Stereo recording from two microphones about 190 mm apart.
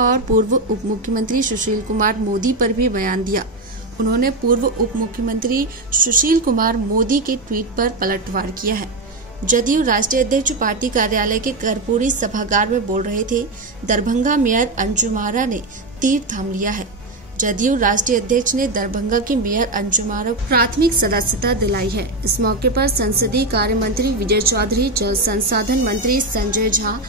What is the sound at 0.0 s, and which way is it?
A woman's voice, 45° right (ahead or behind).